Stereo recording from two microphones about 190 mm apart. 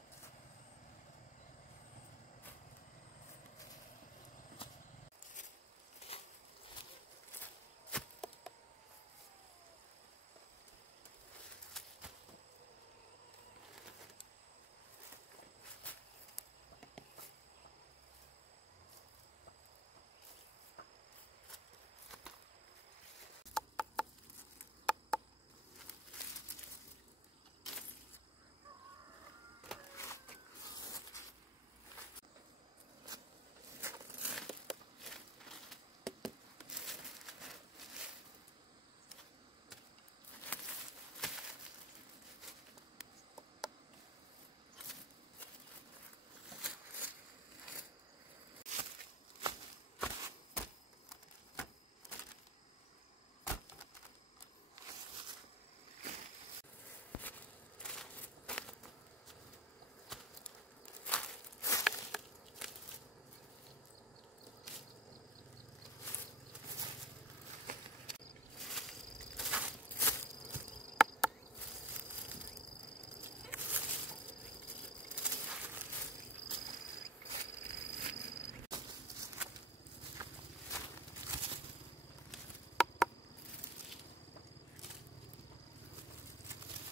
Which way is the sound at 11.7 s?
Centre (ahead or behind).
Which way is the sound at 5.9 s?
30° left (ahead or behind).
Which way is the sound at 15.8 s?
5° left (ahead or behind).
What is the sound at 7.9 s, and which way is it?
Insect, centre (ahead or behind).